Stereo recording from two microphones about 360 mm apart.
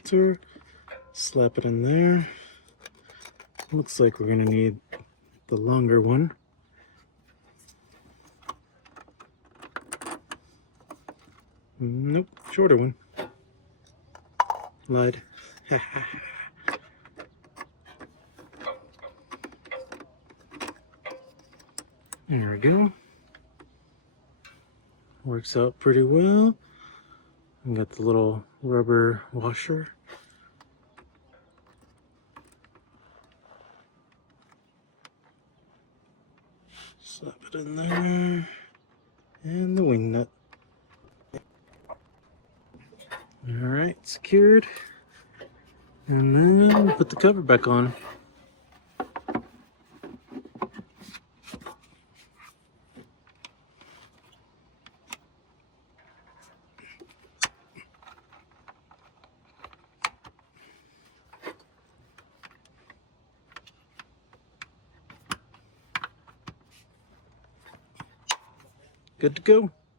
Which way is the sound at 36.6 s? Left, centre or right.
Centre.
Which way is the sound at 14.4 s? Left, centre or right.
Centre.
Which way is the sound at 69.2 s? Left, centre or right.
Centre.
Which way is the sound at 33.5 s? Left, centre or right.
Centre.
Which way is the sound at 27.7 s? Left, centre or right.
Centre.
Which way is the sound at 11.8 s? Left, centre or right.
Centre.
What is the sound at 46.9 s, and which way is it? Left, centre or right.
Speech, centre.